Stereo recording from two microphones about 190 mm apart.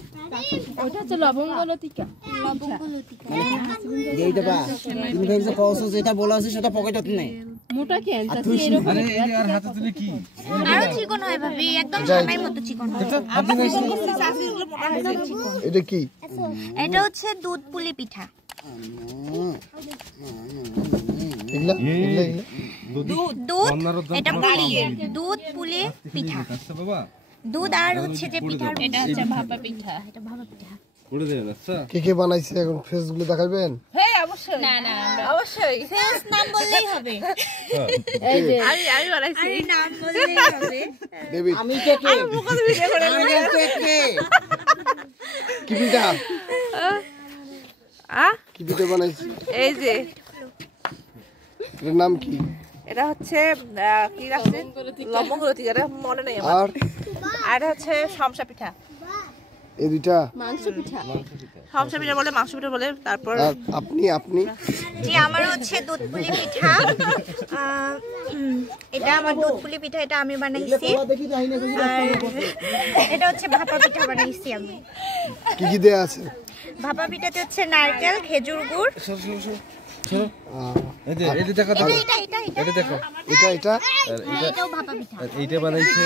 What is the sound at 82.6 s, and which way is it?
Speech, 60° right (ahead or behind).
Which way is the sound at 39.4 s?
50° right (ahead or behind).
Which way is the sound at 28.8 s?
35° right (ahead or behind).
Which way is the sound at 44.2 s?
5° left (ahead or behind).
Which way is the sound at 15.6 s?
5° left (ahead or behind).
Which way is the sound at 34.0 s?
30° left (ahead or behind).